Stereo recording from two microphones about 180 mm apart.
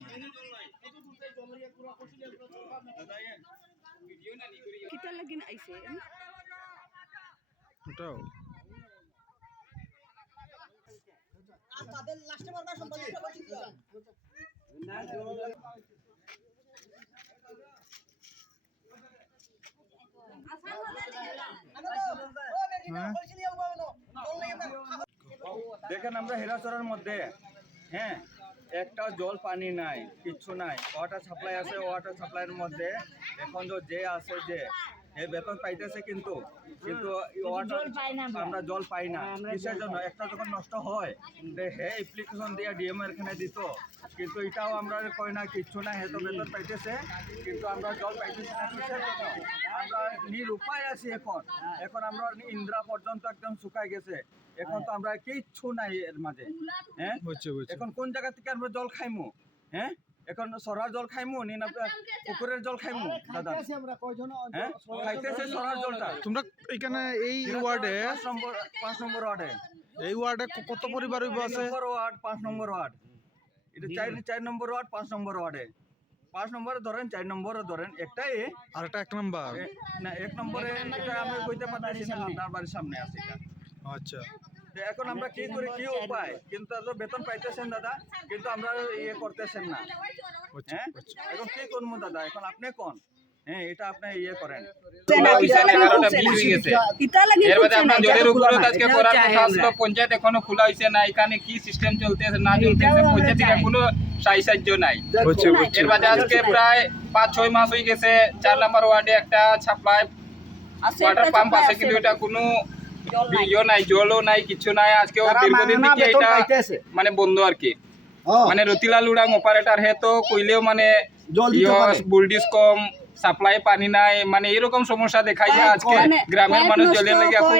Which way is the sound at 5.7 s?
15° right (ahead or behind).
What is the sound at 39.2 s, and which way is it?
A man's voice, 20° right (ahead or behind).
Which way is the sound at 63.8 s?
35° right (ahead or behind).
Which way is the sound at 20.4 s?
20° left (ahead or behind).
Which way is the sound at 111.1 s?
Centre (ahead or behind).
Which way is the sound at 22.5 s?
5° right (ahead or behind).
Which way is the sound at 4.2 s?
50° left (ahead or behind).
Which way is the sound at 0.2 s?
55° left (ahead or behind).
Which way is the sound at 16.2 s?
55° left (ahead or behind).